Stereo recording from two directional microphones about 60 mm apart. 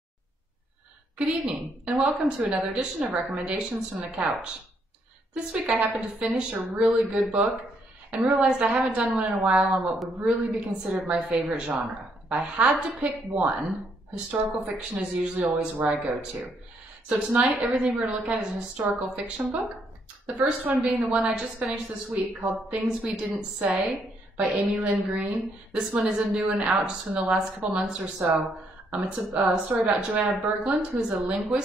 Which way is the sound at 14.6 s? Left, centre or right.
Centre.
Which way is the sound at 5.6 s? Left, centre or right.
Right.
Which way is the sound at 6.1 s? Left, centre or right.
Centre.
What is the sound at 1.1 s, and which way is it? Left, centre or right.
A woman's voice, centre.